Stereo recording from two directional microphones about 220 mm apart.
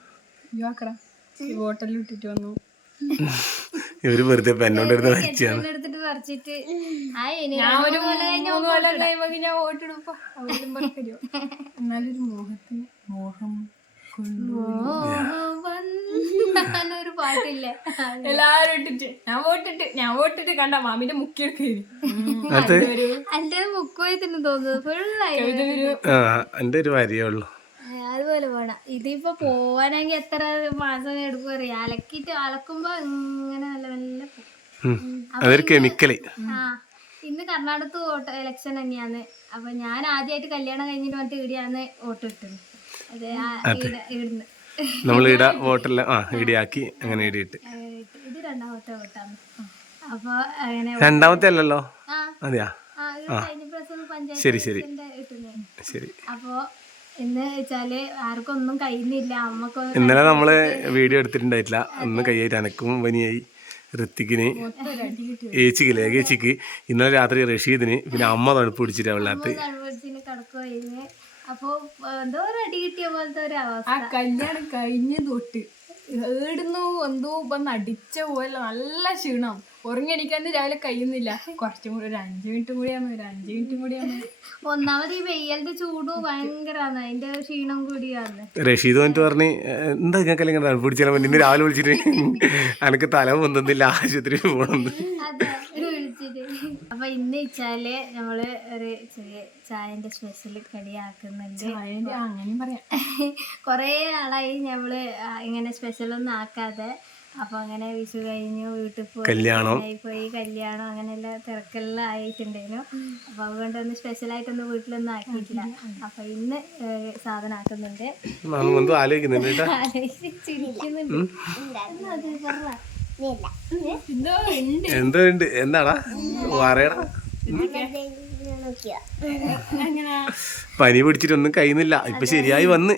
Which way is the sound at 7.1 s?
5° right (ahead or behind).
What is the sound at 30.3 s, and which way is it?
A woman's voice, 10° right (ahead or behind).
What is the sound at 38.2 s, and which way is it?
Speech, 5° right (ahead or behind).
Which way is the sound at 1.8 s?
20° right (ahead or behind).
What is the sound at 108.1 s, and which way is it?
Speech, 10° right (ahead or behind).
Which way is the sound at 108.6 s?
20° right (ahead or behind).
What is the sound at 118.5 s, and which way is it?
Speech, 5° right (ahead or behind).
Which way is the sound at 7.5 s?
15° left (ahead or behind).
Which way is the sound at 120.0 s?
25° left (ahead or behind).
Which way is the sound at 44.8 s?
5° right (ahead or behind).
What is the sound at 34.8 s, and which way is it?
Speech, 5° right (ahead or behind).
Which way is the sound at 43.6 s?
10° right (ahead or behind).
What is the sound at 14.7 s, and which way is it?
A woman's voice, 10° right (ahead or behind).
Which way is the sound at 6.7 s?
25° right (ahead or behind).